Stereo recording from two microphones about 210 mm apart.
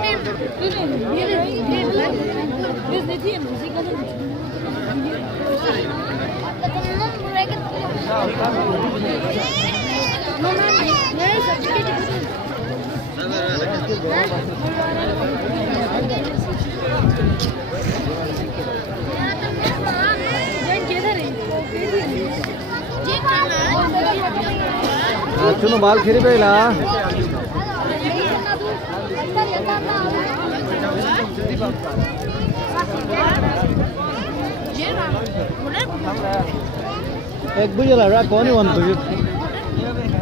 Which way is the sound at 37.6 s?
30° right (ahead or behind).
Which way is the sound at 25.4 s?
5° right (ahead or behind).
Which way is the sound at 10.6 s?
35° right (ahead or behind).